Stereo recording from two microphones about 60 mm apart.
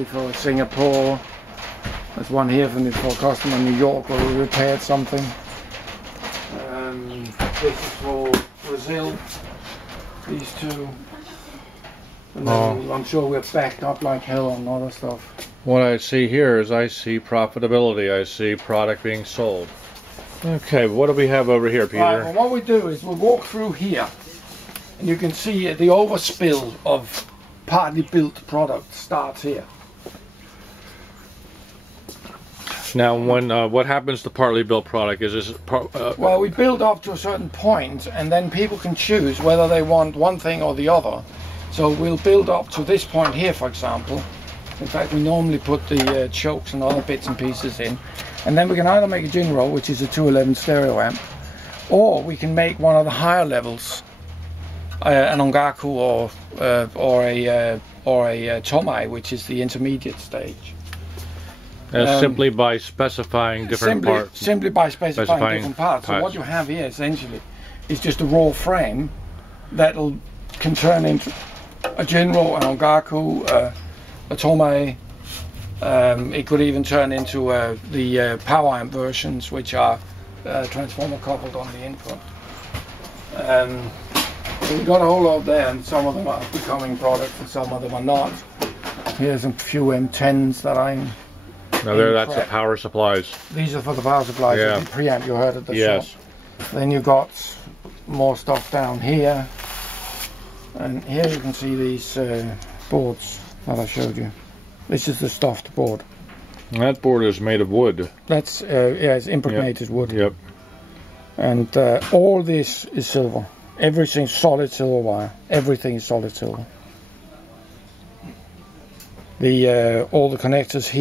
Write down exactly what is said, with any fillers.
For Singapore, there's one here for me for a customer in New York where we repaired something. Um, this is for Brazil, these two. And then oh. I'm sure we're backed up like hell on other stuff. What I see here is I see profitability, I see product being sold. Okay, what do we have over here, Peter? Right, well, what we do is we'll walk through here and you can see the overspill of partly built product starts here. Now, when uh, what happens to partly built product? Is this par uh, well, we build up to a certain point, and then people can choose whether they want one thing or the other. So we'll build up to this point here, for example. In fact, we normally put the uh, chokes and other bits and pieces in, and then we can either make a Jing Roll, which is a two eleven stereo amp, or we can make one of the higher levels, uh, an Ongaku or uh, or a uh, or a uh, Tomai, which is the intermediate stage. Uh, um, simply by specifying different simply, parts. Simply by specifying, specifying different parts. parts. So what you have here essentially is just a raw frame that'll can turn into a Jing Roll, an Ongaku, uh, a Tomai. Um, it could even turn into uh, the uh, power amp versions, which are uh, transformer coupled on the input. Um, so we've got a whole lot there, and some of them are becoming products and some of them are not. Here's a few M tens that I'm Now there, that's the power supplies. These are for the power supplies, yeah. The preamp you heard at the yes. shop. Then you've got more stuff down here. And here you can see these uh, boards that I showed you. This is the stuffed board. That board is made of wood. That's, uh, yeah, it's impregnated yep. wood. Yep. And uh, all this is silver. Everything's solid silver wire. Everything is solid silver. The uh, all the connectors here.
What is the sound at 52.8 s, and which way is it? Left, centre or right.
Speech, left.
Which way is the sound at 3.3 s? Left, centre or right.
Right.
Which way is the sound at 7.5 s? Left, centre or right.
Right.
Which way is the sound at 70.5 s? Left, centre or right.
Centre.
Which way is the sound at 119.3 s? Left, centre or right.
Left.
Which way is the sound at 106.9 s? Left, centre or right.
Centre.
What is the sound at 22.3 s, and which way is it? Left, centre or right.
Speech, left.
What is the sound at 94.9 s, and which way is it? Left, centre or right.
Speech, left.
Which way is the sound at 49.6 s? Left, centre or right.
Left.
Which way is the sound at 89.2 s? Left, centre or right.
Left.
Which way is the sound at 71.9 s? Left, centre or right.
Left.